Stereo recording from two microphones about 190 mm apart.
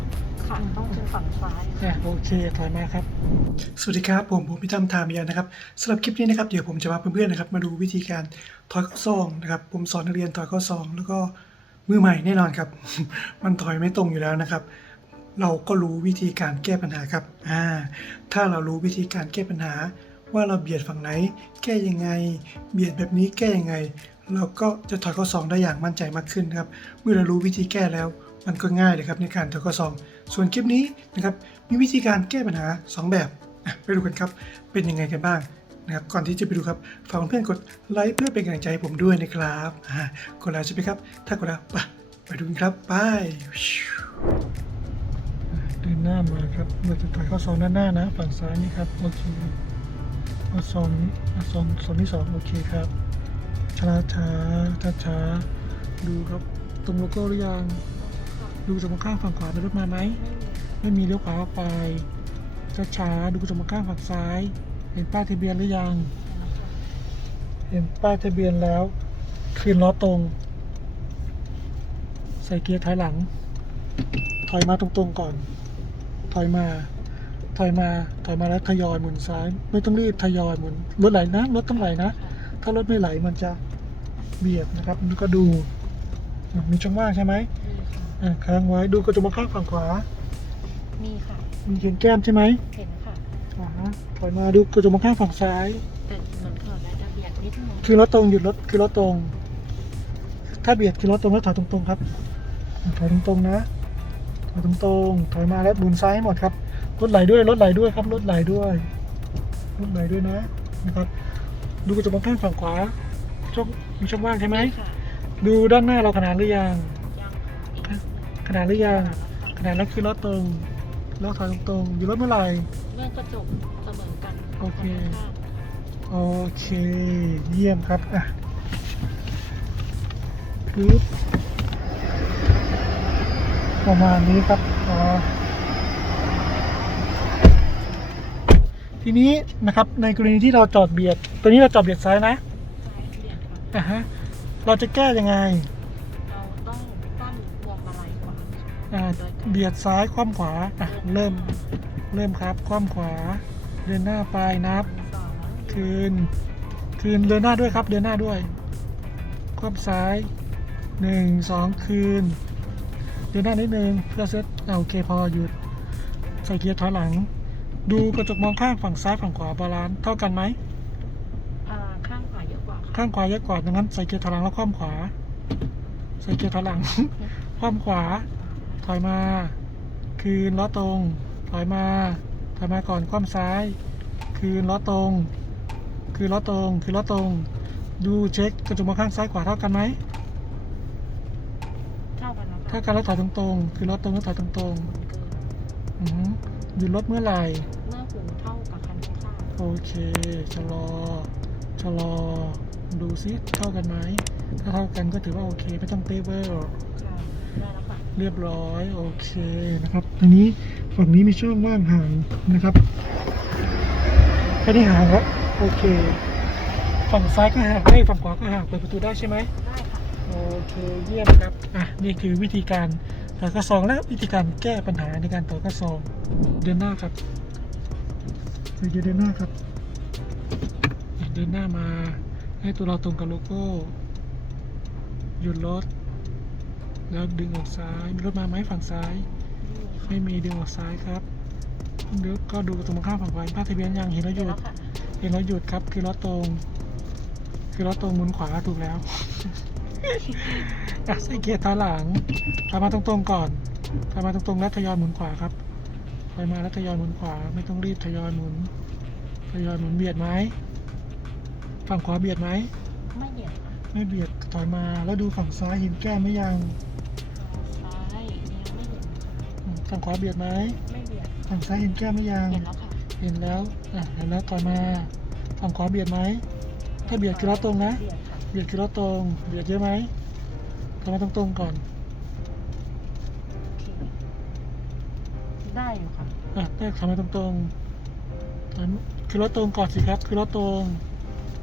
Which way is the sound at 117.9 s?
Centre (ahead or behind).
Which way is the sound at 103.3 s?
10° right (ahead or behind).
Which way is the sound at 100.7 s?
20° right (ahead or behind).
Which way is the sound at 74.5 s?
25° right (ahead or behind).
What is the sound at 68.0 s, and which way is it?
Speech, 5° right (ahead or behind).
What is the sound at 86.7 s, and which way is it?
Speech, centre (ahead or behind).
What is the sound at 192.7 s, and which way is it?
Speech, 15° right (ahead or behind).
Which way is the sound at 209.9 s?
35° right (ahead or behind).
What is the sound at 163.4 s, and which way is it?
Speech, 15° right (ahead or behind).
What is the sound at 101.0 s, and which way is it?
Speech, 35° right (ahead or behind).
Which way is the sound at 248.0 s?
15° right (ahead or behind).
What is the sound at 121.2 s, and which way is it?
Speech, 15° right (ahead or behind).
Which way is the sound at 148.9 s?
15° right (ahead or behind).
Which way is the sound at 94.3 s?
35° right (ahead or behind).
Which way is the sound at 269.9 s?
20° right (ahead or behind).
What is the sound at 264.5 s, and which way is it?
Speech, 20° right (ahead or behind).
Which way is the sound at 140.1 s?
25° right (ahead or behind).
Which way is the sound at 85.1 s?
15° right (ahead or behind).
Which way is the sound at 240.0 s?
10° right (ahead or behind).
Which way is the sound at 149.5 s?
15° right (ahead or behind).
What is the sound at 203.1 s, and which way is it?
Speech, 20° right (ahead or behind).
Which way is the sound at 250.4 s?
10° right (ahead or behind).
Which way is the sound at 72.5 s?
10° right (ahead or behind).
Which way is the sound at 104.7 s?
15° right (ahead or behind).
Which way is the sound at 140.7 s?
Centre (ahead or behind).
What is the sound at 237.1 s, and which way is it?
Speech, 5° right (ahead or behind).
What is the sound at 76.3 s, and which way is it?
Speech, 15° right (ahead or behind).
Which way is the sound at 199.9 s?
15° right (ahead or behind).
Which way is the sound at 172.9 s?
15° right (ahead or behind).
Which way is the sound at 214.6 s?
Centre (ahead or behind).